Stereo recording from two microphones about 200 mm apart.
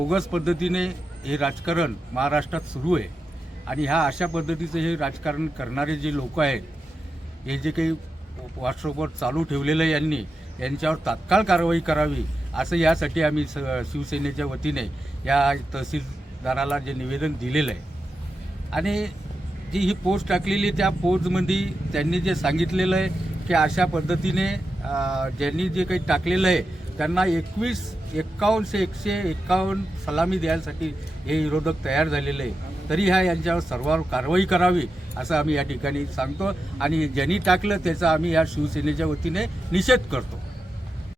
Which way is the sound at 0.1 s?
5° right (ahead or behind).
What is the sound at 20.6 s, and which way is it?
Speech, centre (ahead or behind).